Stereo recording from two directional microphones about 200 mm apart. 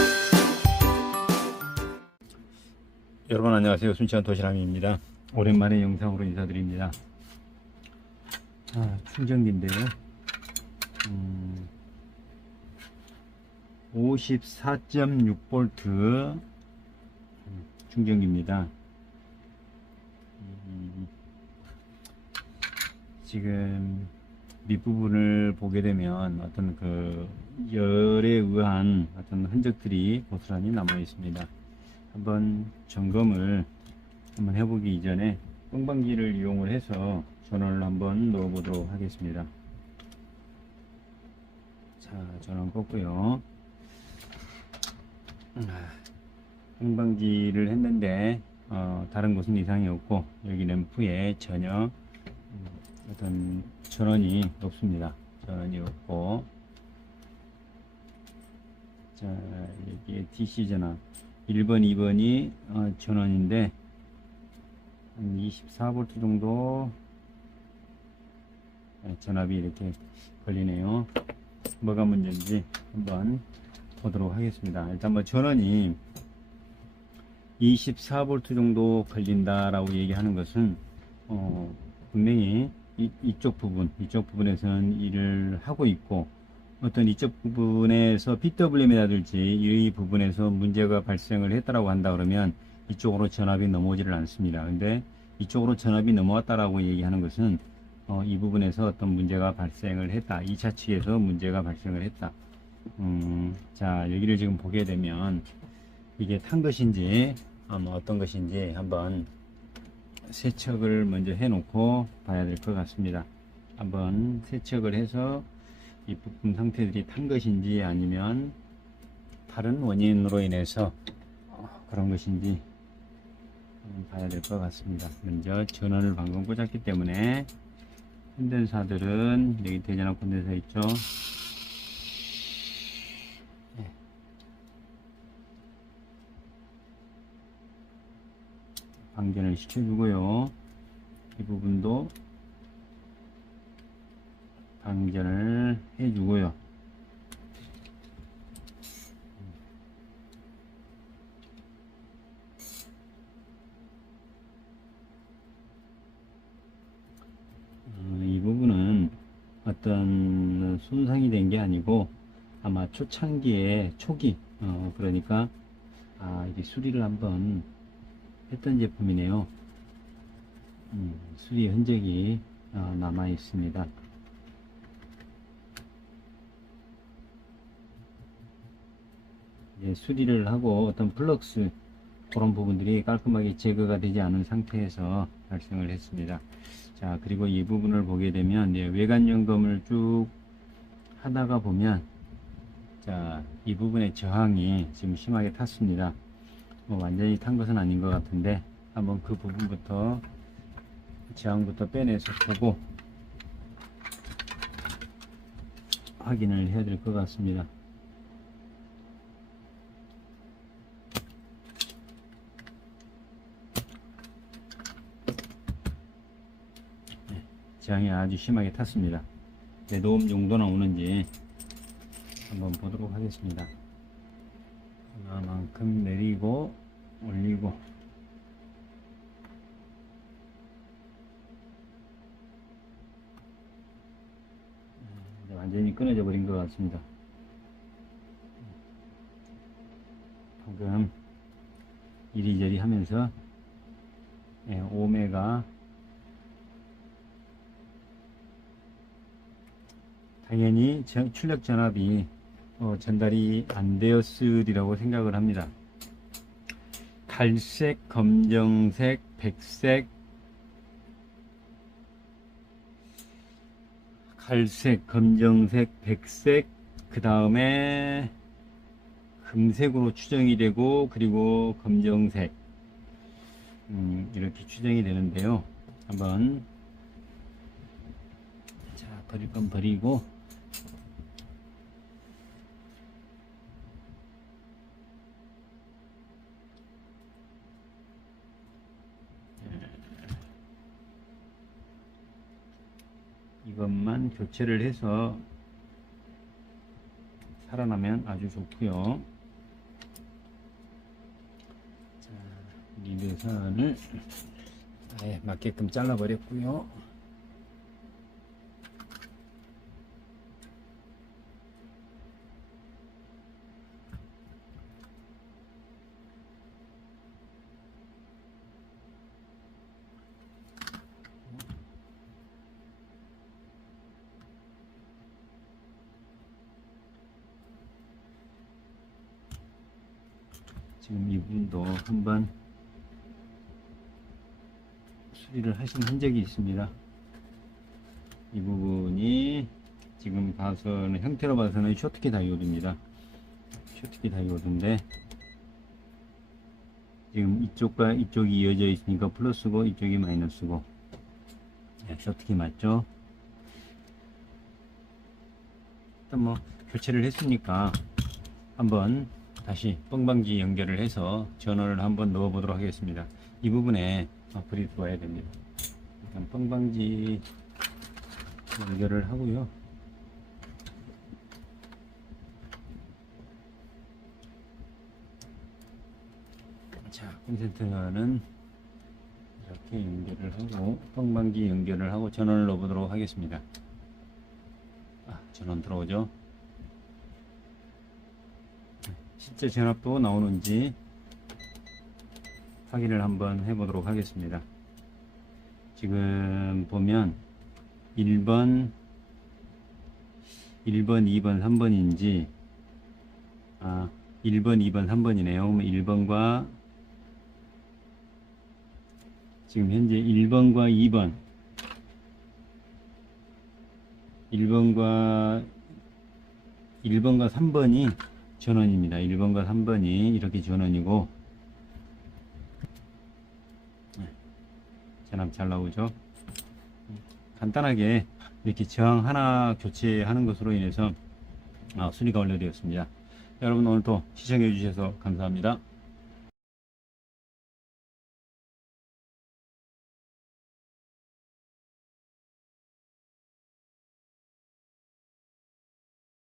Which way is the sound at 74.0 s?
15° right (ahead or behind).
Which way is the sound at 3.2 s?
5° left (ahead or behind).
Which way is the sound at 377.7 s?
10° left (ahead or behind).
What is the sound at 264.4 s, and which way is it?
Speech, centre (ahead or behind).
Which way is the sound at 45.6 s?
Centre (ahead or behind).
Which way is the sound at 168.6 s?
15° left (ahead or behind).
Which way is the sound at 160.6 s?
25° left (ahead or behind).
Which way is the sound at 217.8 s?
15° left (ahead or behind).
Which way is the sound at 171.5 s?
20° left (ahead or behind).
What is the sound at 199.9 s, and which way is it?
Speech, 15° right (ahead or behind).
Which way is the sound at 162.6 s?
25° left (ahead or behind).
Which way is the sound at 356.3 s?
10° left (ahead or behind).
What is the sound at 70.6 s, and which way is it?
Power windows, 20° left (ahead or behind).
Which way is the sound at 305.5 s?
30° left (ahead or behind).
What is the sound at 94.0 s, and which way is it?
Speech, 20° left (ahead or behind).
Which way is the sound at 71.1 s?
40° left (ahead or behind).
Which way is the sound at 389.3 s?
15° left (ahead or behind).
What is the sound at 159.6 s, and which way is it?
Mantra, 25° left (ahead or behind).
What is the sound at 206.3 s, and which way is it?
A man's voice, 15° left (ahead or behind).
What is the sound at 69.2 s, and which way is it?
Speech, 10° left (ahead or behind).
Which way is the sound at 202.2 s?
30° right (ahead or behind).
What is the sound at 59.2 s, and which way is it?
Speech, 25° left (ahead or behind).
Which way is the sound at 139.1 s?
10° left (ahead or behind).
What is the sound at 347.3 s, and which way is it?
Speech, 15° left (ahead or behind).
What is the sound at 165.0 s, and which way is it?
Speech, 25° left (ahead or behind).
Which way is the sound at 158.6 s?
30° left (ahead or behind).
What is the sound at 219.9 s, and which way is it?
Speech, 35° left (ahead or behind).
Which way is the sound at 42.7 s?
20° left (ahead or behind).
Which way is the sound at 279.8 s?
35° left (ahead or behind).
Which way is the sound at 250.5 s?
15° left (ahead or behind).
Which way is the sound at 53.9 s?
25° left (ahead or behind).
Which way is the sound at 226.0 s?
15° left (ahead or behind).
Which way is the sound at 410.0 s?
30° right (ahead or behind).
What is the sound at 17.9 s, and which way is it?
A man's voice, 10° left (ahead or behind).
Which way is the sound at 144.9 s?
10° left (ahead or behind).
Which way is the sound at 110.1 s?
20° left (ahead or behind).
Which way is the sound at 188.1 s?
5° left (ahead or behind).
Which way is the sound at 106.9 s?
20° left (ahead or behind).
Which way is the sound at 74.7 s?
5° left (ahead or behind).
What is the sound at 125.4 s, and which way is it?
Speech, 35° left (ahead or behind).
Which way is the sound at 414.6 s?
20° right (ahead or behind).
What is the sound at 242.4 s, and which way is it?
Speech, 15° left (ahead or behind).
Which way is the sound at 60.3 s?
10° left (ahead or behind).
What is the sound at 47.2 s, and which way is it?
Speech, 10° right (ahead or behind).